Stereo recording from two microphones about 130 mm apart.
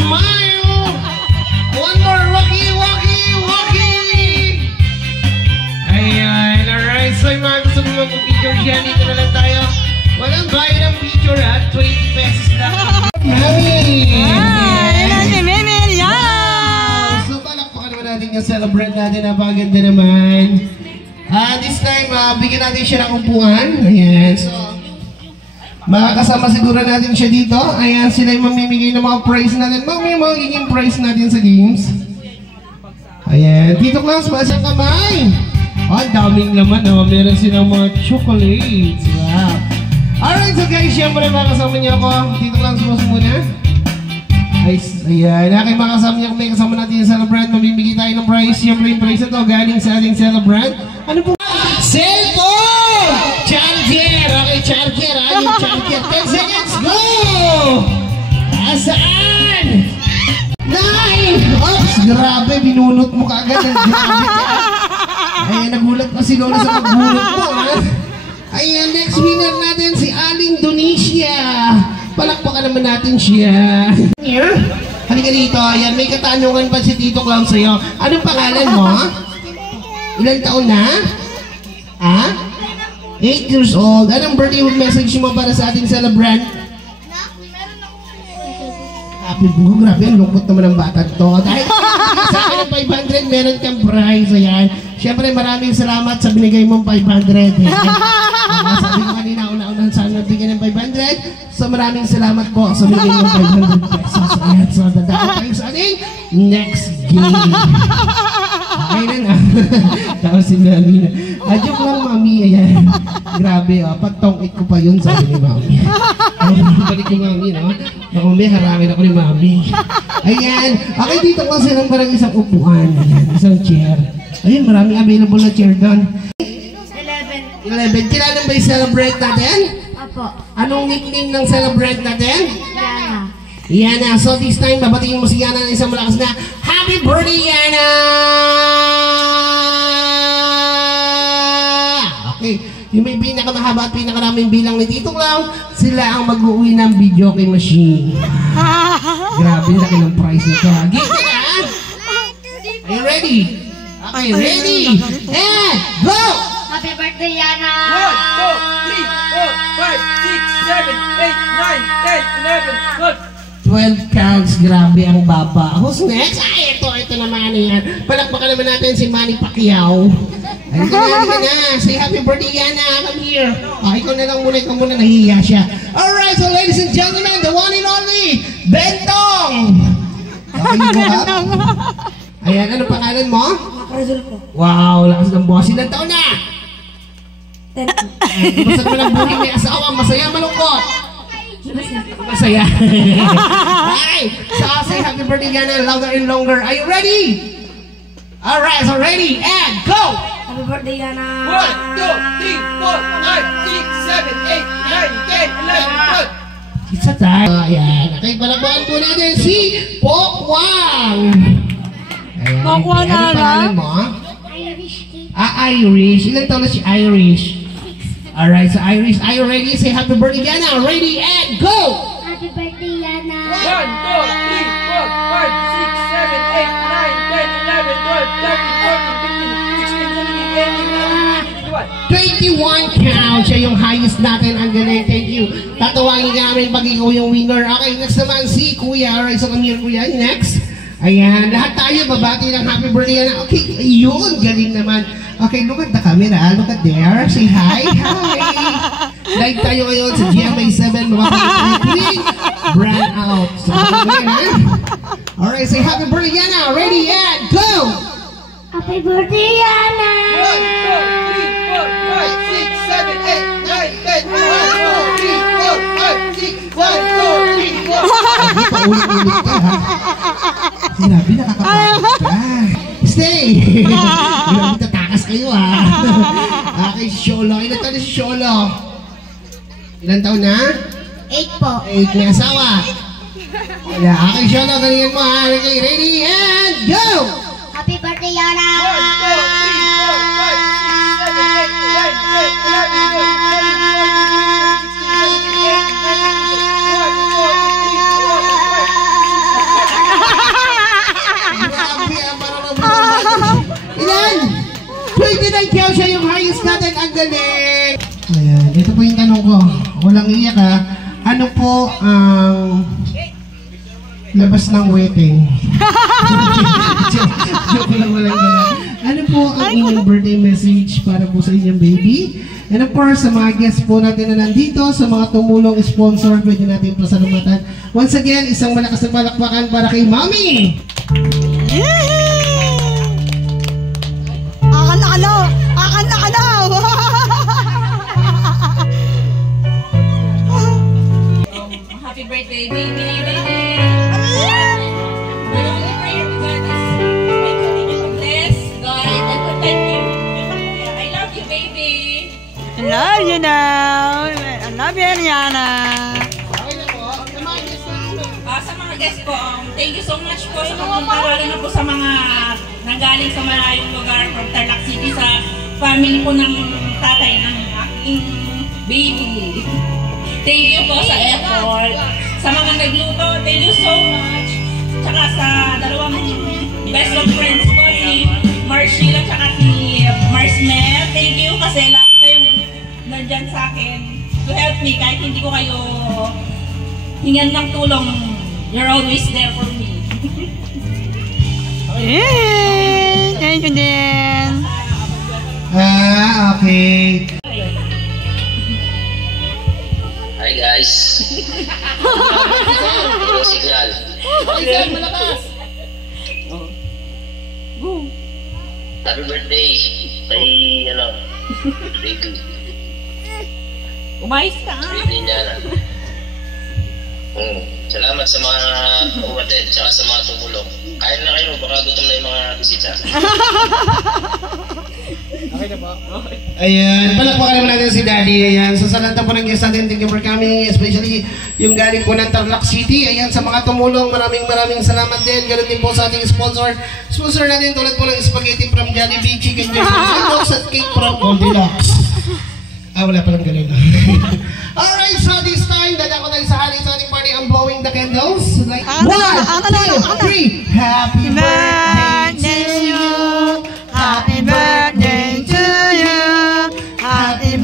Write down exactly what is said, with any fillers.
Yan, dito na lang tayo. Walang bayad ng picture at twenty pesos lang. Mami! Ah, yan si Mimi! Yan! So, palakpakan naman natin yung celebrate natin. Napakaganda naman. Uh, this time, uh, bigyan natin siya ng umpuan. Ayan. So, makakasama siguro natin siya dito. Ayan, sila yung mamimigay ng mga prize natin. Mga magiging prize natin sa games. Ayan. Tito Klaus, masang kamay! Oh, daming laman, oh. Meron silang mga chocolates. Wow. Alright, so guys, syempre makasama niyo ako. Dito lang sumas muna. Ay, ayan. Aking makasama niyo kung may kasama natin yung celebrant. Mamimigay tayo ng prize. Syempre yung prize na to galing sa ating celebrant. Ano po? Cellphone! Charger! Okay, charger. Ah, yung charger. ten seconds, go! Asaan? Nine! Oops, grabe. Binunot mo kaagad. Grabe ka. Ayan, nagulat pa si Lola sa nagulat mo, ha? Ayan, next winner natin si Aling Donicia. Palakpakan naman natin siya. Yeah. Halika dito. Ayan, may katanungan pa si Tito Clown sa'yo. Anong pangalan mo? Ilang taon na? Ha? eight years old. Anong birthday message mo para sa ating celebrant? Happy birthday. Grabe, ang lungkot naman ang bata to. Dahil sa akin ng five hundred, meron kang prize. Ayan. Siyempre, maraming salamat sa binigay mong five hundred. Eh. Uh, sabi ko kanina, una-unahan saan nagbigay ng five hundred. So, maraming salamat po sa binigay mong five hundred pesos. Ayan, so, dadako tayo sa ating next game. Okay na na. Tapos si Mami na. Ah, joke lang, Mami. Ayan. Grabe, oh. Pagtong-it ko pa yun, sabi ni Mami. Ay, balik ni Mami, no? Naku, may harangin ako ni Mami. Ayan. Okay, dito ko silang parang isang upuan. Ayan, isang chair. Ayun, maraming available na chair doon. eleven. eleven. Kilala ba yung celebrate natin? Apo. Anong nickname ng celebrate natin? Yana. Yana. So this time, babatingin mo si Yana ng isang malakas na Happy Birthday, Yana! Okay. Yung may pinakamahaba at pinakaraming bilang ni Tito Clown, sila ang mag-uwi ng video kay machine. Grabe, laki ng price nito. Game ka na! Are you ready? Okay, ready? And go! Happy birthday, Yana! one, two, three, four, five, six, seven, eight, nine, ten, eleven, twelve. twelve counts. Grabe ang baba. Who's next? Ay, ito, ito naman yan. Palakpakan naman natin si Manny Pacquiao. Halika na, halika na. Say happy birthday, Yana. Come here. Ah, ikaw na lang muna, ikaw muna. Nahihiya siya. Alright, so ladies and gentlemen, the one and only, Bentong! Okay, Bentong. Ayan, ano pangalan mo? Rizal po. Wow, lakas ng boss. Ilang taon na? ten. Basta mo lang buhay, may asawa. Masaya, malungkot? Masaya. Alright, so I'll say happy birthday again, louder and longer. Are you ready? Alright, so ready, and go! Happy birthday, Yana! one, two, three, four, five, six, seven, eight, nine, ten, eleven, twelve. Isa tayo. Ayan, okay, palakpakan po natin si Pokwang. Ayan. Pokwang na lang. Irish. Ah, Irish. Ilan taon na si Irish? Alright, so Irish, are you ready? Say happy birthday, Yana. Ready, and go! Happy birthday, Yana. one, two, three, four, five, six, seven, eight, nine, ten, eleven, twelve, thirteen, fourteen, fifteen, sixteen, seventeen, eighteen, nineteen, twenty-one count. Siya yung highest natin. Ang galing. Thank you. Tatawagin namin pag ikaw yung winner. Okay, next naman si Kuya. Alright, so come here, Kuya. Next. Ayan. Lahat tayo babati ng happy birthday. Okay, yun. Galing naman. Okay, look at the camera. Look at there. Say hi. Hi. Live tayo ngayon sa G M A seven. Babati tayo tuwing brand out. So, okay, ha? Alright, say happy birthday, Yana. Ready, and go! Happy birthday, Yana! one, two, three, four, five, six, seven, eight, nine, ten, one, two, three, four, five, six, one, two, three, four. Paulit-ulit ka, ha? Sinabi, nakakapagod ka. Stay! Grabe, tatakas kayo, ha? Okay, Sholo. Ilan taon na si Sholo? Ilan taon na? Eight po. Eight. May asawa? Wala. Okay, Sholo. Galingan mo, ha? Okay, ready, and go! Happy birthday, Yana! one, two, three, four, five, six, seven, eight, nine, ten, eleven, twelve, ilan? twenty-nine count siya yung highest natin. Ang galing! Ayan. Ito po yung tanong ko. Walang iyak, ha? Ano po ang labas ng wedding? Joke lang, walang gano'n. Ano po ang inyong birthday message para po sa inyong baby? And of course, sa mga guests po natin na nandito, sa mga tumulong sponsor, pwede natin pasalamatan. Once again, isang malakas na palakpakan para kay Mami! Akan na ano! Akan na ano! Happy birthday, baby! I love you now. I love you, Yana. Okay na po. Sa mga guests na uh, sa mga guests po, um, thank you so much po sa pagpunta na po sa mga nanggaling sa malayong lugar from Tarlac City sa family po ng tatay ng aking baby. Thank you po sa effort. Sa mga nagluto, thank you so much. Tsaka sa dalawang best of friends ko, si Marshila tsaka si Marsmel. Thank you kasi lagi kayong nandyan sa akin to help me kahit hindi ko kayo hingan ng tulong. You're always there for me. Hey, thank you din. Ah, okay. Hi guys. Hello, signal. Okay, malakas. Go. Happy birthday. Kay, ano, baby. Umayos ka. Baby niya na. Hmm. Salamat sa mga umatid, saka sa mga tumulong. Kain na kayo, baka gutom na yung mga bisita. Okay na ba? Okay. Ayan, palakpakan naman natin si Daddy. Ayan, so sa lanta po ng guest natin, thank you for coming, especially yung galing po ng Tarlac City. Ayan, sa mga tumulong, maraming maraming salamat din. Ganun din po sa ating sponsor. Sponsor natin tulad po ng spaghetti from Jollibee, chicken Jollibee, at cake from Goldilocks. Ah, wala palang ganun. Alright, so this time, dadako tayo sa hali sa ating party. I'm blowing the candles. Like, one, two, three. Happy birthday to you. Happy birthday to you. Happy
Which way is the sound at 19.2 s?
90° left.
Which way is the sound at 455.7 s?
10° left (ahead or behind).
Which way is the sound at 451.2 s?
Centre (ahead or behind).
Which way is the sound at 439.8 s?
10° left (ahead or behind).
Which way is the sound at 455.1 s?
Centre (ahead or behind).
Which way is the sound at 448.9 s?
Centre (ahead or behind).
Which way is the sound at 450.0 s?
25° right (ahead or behind).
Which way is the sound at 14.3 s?
5° right (ahead or behind).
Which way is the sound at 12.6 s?
10° right (ahead or behind).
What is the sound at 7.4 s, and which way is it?
Music, 10° right (ahead or behind).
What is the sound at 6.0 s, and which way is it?
Music, 5° left (ahead or behind).